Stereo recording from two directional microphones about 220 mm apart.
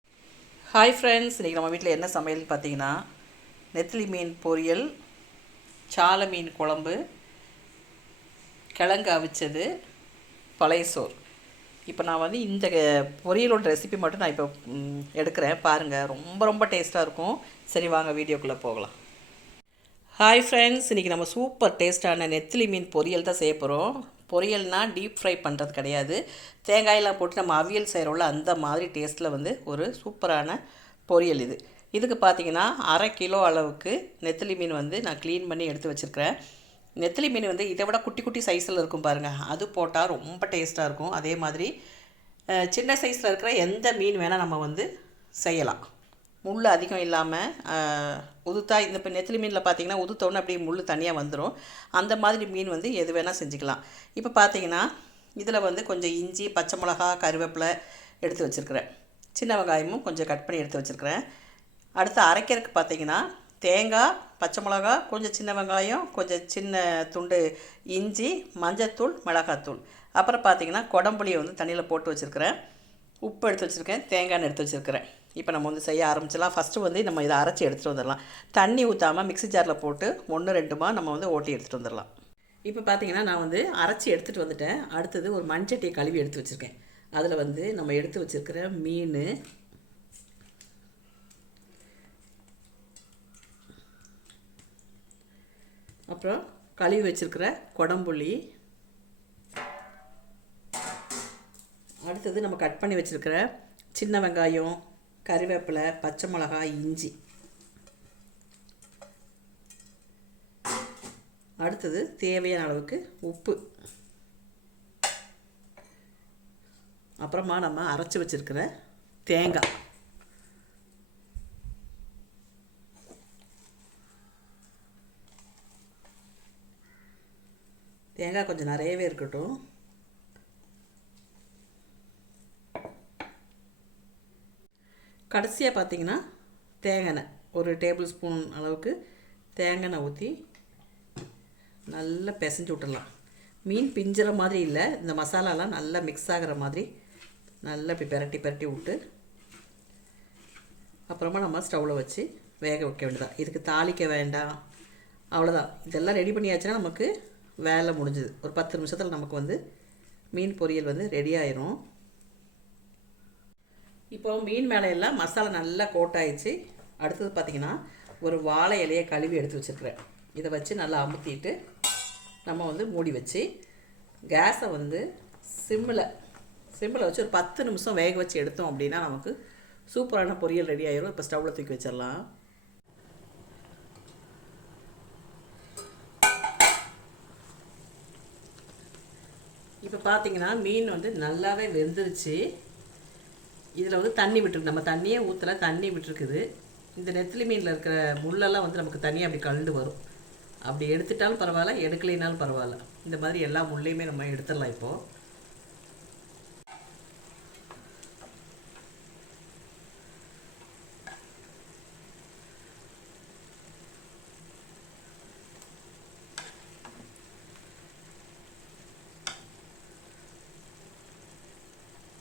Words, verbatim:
Hi friends, இன்றைக்கி நம்ம வீட்டில் என்ன சமையல்னு பார்த்தீங்கன்னா நெத்திலி மீன் பொரியல், சால மீன் குழம்பு, கிழங்கு அவிச்சது, பழைய சோறு. இப்போ நான் வந்து இந்த பொரியலோட ரெசிபி மட்டும் நான் இப்போ எடுக்கிறேன், பாருங்கள். ரொம்ப ரொம்ப டேஸ்ட்டாக இருக்கும். சரி, வாங்க வீடியோக்குள்ளே போகலாம். ஹாய் ஃப்ரெண்ட்ஸ், இன்றைக்கி நம்ம சூப்பர் டேஸ்ட்டான நெத்திலி மீன் பொரியல் தான் செய்ய போகிறோம். பொரியல்னால் டீப் ஃப்ரை பண்ணுறது கிடையாது, தேங்காயெல்லாம் போட்டு நம்ம அவியல் செய்கிறோம்ல அந்த மாதிரி டேஸ்ட்டில் வந்து ஒரு சூப்பரான பொரியல் இது. இதுக்கு பார்த்திங்கன்னா அரை கிலோ அளவுக்கு நெத்திலி மீன் வந்து நான் க்ளீன் பண்ணி எடுத்து வச்சுருக்கிறேன். நெத்திலி மீன் வந்து இதை விட குட்டி குட்டி சைஸில் இருக்கும் பாருங்கள், அது போட்டால் ரொம்ப டேஸ்ட்டாக இருக்கும். அதே மாதிரி சின்ன சைஸில் இருக்கிற எந்த மீன் வேணால் நம்ம வந்து செய்யலாம். முள் அதிகம் இல்லாமல் உதுத்தா இந்த இப்போ நெத்திலி மீனில் பார்த்திங்கன்னா உதுத்தோன்னு அப்படியே முள் தனியாக வந்துடும். அந்த மாதிரி மீன் வந்து எது வேணால் செஞ்சுக்கலாம். இப்போ பார்த்திங்கன்னா இதில் வந்து கொஞ்சம் இஞ்சி, பச்சை மிளகா, கருவேப்பிலை எடுத்து வச்சுருக்கிறேன். சின்ன வெங்காயமும் கொஞ்சம் கட் பண்ணி எடுத்து வச்சுருக்கிறேன். அடுத்து அரைக்கிறதுக்கு பார்த்திங்கன்னா தேங்காய், பச்சை மிளகா, கொஞ்சம் சின்ன வெங்காயம், கொஞ்சம் சின்ன துண்டு இஞ்சி, மஞ்சத்தூள், மிளகாத்தூள், அப்புறம் பார்த்திங்கன்னா குடம்புளியை வந்து தண்ணியில் போட்டு வச்சுருக்கிறேன். உப்பு எடுத்து வச்சுருக்கேன், தேங்காய் எடுத்து வச்சுருக்கிறேன். இப்போ நம்ம வந்து செய்ய ஆரம்பிச்சிடலாம். ஃபஸ்ட்டு வந்து நம்ம இதை அரைச்சி எடுத்துகிட்டு வந்துடலாம். தண்ணி ஊற்றாமல் மிக்ஸி ஜாரில் போட்டு ஒன்று ரெண்டுமா நம்ம வந்து ஓட்டி எடுத்துகிட்டு வந்துடலாம். இப்போ பார்த்திங்கன்னா நான் வந்து அரைச்சி எடுத்துகிட்டு வந்துட்டேன். அடுத்தது ஒரு மண்சட்டியை கழுவி எடுத்து வச்சுருக்கேன். அதில் வந்து நம்ம எடுத்து வச்சுருக்கிற மீன், அப்புறம் கழுவி வச்சுருக்கிற குடம்புளி, அடுத்தது நம்ம கட் பண்ணி வச்சுருக்கிற சின்ன வெங்காயம், கருவேப்பிலை, பச்சை மிளகாய், இஞ்சி, அடுத்தது தேவையான அளவுக்கு உப்பு, அப்புறமா நம்ம அரைச்சி வச்சுருக்கிற தேங்காய், தேங்காய் கொஞ்சம் நிறையவே இருக்கட்டும். கடைசியாக பார்த்திங்கன்னா தேங்காய் ஒரு டேபிள் ஸ்பூன் அளவுக்கு தேங்காய் ஊற்றி நல்லா பிசைஞ்சு விட்டுடலாம். மீன் பிஞ்சுற மாதிரி இல்லை, இந்த மசாலாலாம் நல்லா மிக்ஸ் ஆகிற மாதிரி நல்லா இப்படி பெரட்டி பெரட்டி விட்டு அப்புறமா நம்ம ஸ்டவ்வில் வச்சு வேக வைக்க வேண்டியதான். இதுக்கு தாளிக்க வேண்டாம், அவ்வளோதான். இதெல்லாம் ரெடி பண்ணியாச்சுன்னா நமக்கு வேலை முடிஞ்சுது. ஒரு பத்து நிமிஷத்தில் நமக்கு வந்து மீன் பொரியல் வந்து ரெடி ஆயிரும். இப்போ மீன் மேலே எல்லாம் மசாலா நல்லா கோட் ஆயிடுச்சு. அடுத்தது பார்த்திங்கன்னா ஒரு வாழை இலையை கழுவி எடுத்து வச்சுருக்கிறேன். இதை வச்சு நல்லா அமுத்திட்டு நம்ம வந்து மூடி வச்சு கேஸை வந்து சிம்மில் சிம்மில் வச்சு ஒரு பத்து நிமிஷம் வேக வச்சு எடுத்தோம் அப்படின்னா நமக்கு சூப்பரான பொரியல் ரெடி ஆயிரும். இப்போ ஸ்டவ்வில் தூக்கி வச்சிடலாம். இப்போ பார்த்திங்கன்னா மீன் வந்து நல்லாவே வெந்துருச்சு. இதில் வந்து தண்ணி விட்டுருக்கு, நம்ம தண்ணியே ஊற்றலை, தண்ணி விட்டுருக்குது. இந்த நெத்திலி மீனில் இருக்கிற முள்ளெல்லாம் வந்து நமக்கு தனியாக அப்படி கலண்டு வரும். அப்படி எடுத்துட்டாலும் பரவாயில்ல, எடுக்கலைனாலும் பரவாயில்ல. இந்த மாதிரி எல்லா முள்ளையுமே நம்ம எடுத்துடலாம். இப்போது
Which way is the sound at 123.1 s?
Centre (ahead or behind).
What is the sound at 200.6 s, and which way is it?
Speech, 55° right (ahead or behind).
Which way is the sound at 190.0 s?
50° right (ahead or behind).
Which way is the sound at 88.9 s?
55° right (ahead or behind).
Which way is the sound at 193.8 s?
55° right (ahead or behind).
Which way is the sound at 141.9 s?
50° right (ahead or behind).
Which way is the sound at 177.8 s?
50° right (ahead or behind).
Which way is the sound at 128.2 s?
45° right (ahead or behind).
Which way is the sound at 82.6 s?
45° right (ahead or behind).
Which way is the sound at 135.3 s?
55° right (ahead or behind).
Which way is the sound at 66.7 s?
5° left (ahead or behind).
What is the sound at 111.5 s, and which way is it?
Speech, 50° right (ahead or behind).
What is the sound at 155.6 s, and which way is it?
A woman's voice, 50° right (ahead or behind).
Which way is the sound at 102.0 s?
50° right (ahead or behind).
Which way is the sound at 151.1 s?
50° right (ahead or behind).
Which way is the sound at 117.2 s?
55° right (ahead or behind).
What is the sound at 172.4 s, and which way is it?
A woman's voice, 45° right (ahead or behind).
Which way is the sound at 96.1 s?
60° right (ahead or behind).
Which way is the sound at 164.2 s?
40° right (ahead or behind).